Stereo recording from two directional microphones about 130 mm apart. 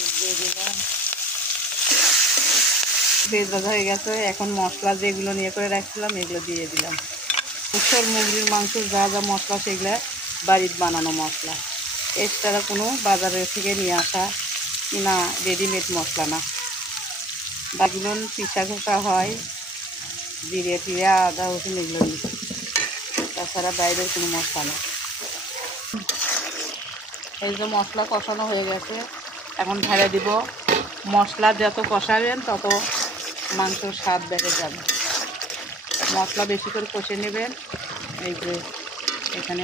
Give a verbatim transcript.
দিয়ে দিলাম। পেঁয়াজ ভাজা হয়ে গেছে, এখন মশলা যেগুলো নিয়ে করে রাখছিলাম এগুলো দিয়ে দিলাম। মুসুর মুরগির মাংস যা যা মশলা সেগুলো বাড়ির বানানো মশলা, এছাড়া কোনো বাজারের থেকে নিয়ে আসা না রেডিমেড মশলা না। বাকিগুলো পিঠা ঘষা হয়, জিরে টিরে আদা রসুন এগুলো নিই, তাছাড়া বাইরের কোনো মশলা না। এই যে মশলা কষানো হয়ে গেছে, এখন ঢেলে দিব। মশলা যত কষাবেন তত মাংসর স্বাদ বেড়ে যাবে। মশলা বেশি করে কষে নেবেন। এই যে এখানে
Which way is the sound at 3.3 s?
20° left (ahead or behind).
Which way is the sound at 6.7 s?
45° left (ahead or behind).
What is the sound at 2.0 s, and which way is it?
Sizzle, 5° left (ahead or behind).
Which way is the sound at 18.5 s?
5° left (ahead or behind).